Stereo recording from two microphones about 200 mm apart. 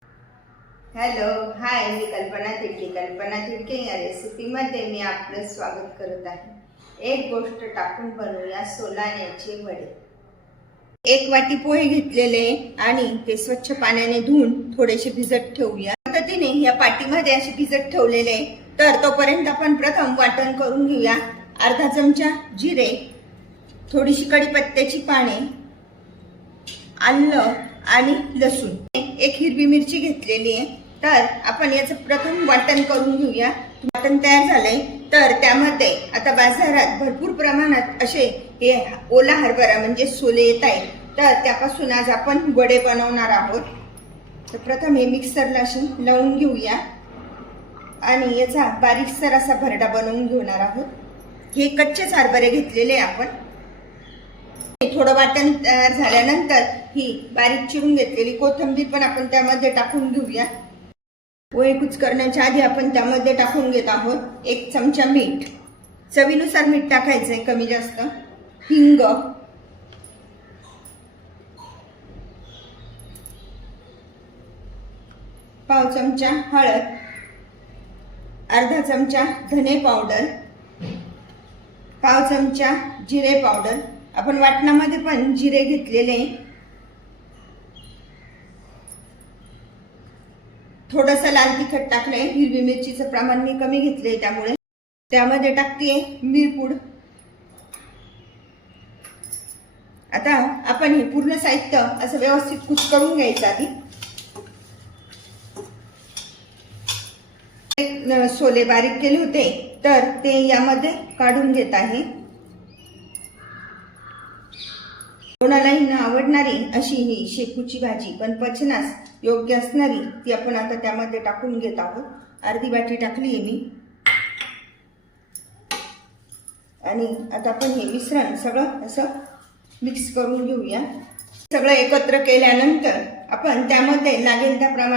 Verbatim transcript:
Hello hi, मी कल्पना तिडके कल्पना तिडके या रेसिपीमध्ये मी आपलं स्वागत करत आहे। एक गोष्ट टाकून बनवूया सोलाण्याचे वडे। एक वाटी पोहे घेतलेले आणि ते स्वच्छ पाण्याने धुवून थोडेसे भिजत ठेवूया। पद्धतीने या पाटीमध्ये असे भिजत ठेवलेले, तर तोपर्यंत आपण प्रथम वाटण करून घेऊया। अर्धा चमचा जिरे, थोडीशी कढीपत्त्याची पाने, आलं आणि लसूण, एक हिरवी मिरची घेतलेली आहे। तर आपण याचं प्रथम वाटण करून घेऊया। वाटण तयार झालंय, तर त्यामध्ये आता बाजारात भरपूर प्रमाणात असे हे ओला हरभरा म्हणजे सोले येत आहेत, तर त्यापासून आज आपण वडे बनवणार आहोत। तर प्रथम हे मिक्सरला अशी लावून घेऊया आणि याचा बारीकसर असा भरडा बनवून घेणार आहोत। हे कच्चेच हरभरे घेतलेले आपण। थोडं वाटण तयार झाल्यानंतर ही बारीक चिरून घेतलेली कोथिंबीर पण आपण त्यामध्ये टाकून घेऊया। पोहे कुच करण्याच्या आधी आपण त्यामध्ये टाकून घेत आहोत एक चमचा मीठ, चवीनुसार मीठ टाकायचंय, कमी जास्त, हिंग, पाव चमचा हळद, अर्धा चमचा धने पावडर, पाव चमचा जिरे पावडर, आपण वाटणामध्ये पण जिरे घेतलेले, थोडंसं लाल तिखट टाकलंय, हिरवी मिरचीचं प्रमाण मी कमी घेतलंय त्यामुळे। त्यामध्ये टाकतेय मिरपूड। आता आपण हे पूर्ण साहित्य असं व्यवस्थित कुच करून घ्यायचं आधी। सोले बारीक केले होते, तर ते यामध्ये काढून घेत आहे। कोणालाही न आवडणारी अशी ही शेपूची भाजी, पण पचनास योग्य असणारी ती आपण आता त्यामध्ये टाकून घेत आहोत। अर्धी वाटी टाकली आहे मी आणि आता आपण हे मिश्रण सगळं असं मिक्स करून घेऊया। सगळं एकत्र केल्यानंतर आपण त्यामध्ये लागेल त्या प्रमाणात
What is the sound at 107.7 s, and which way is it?
A woman's voice, 50° right (ahead or behind).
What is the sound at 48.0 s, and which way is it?
A woman's voice, 45° right (ahead or behind).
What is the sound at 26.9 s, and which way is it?
A woman's voice, 65° right (ahead or behind).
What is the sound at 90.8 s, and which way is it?
A woman's voice, 55° right (ahead or behind).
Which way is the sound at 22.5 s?
60° right (ahead or behind).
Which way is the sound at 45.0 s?
45° right (ahead or behind).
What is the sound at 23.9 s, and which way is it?
A woman's voice, 65° right (ahead or behind).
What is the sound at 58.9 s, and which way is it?
A woman's voice, 45° right (ahead or behind).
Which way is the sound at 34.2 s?
55° right (ahead or behind).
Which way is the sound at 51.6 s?
60° right (ahead or behind).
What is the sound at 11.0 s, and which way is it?
A woman's voice, 45° right (ahead or behind).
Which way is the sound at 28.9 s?
50° right (ahead or behind).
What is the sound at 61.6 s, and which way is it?
A woman's voice, 50° right (ahead or behind).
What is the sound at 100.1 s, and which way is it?
A woman's voice, 50° right (ahead or behind).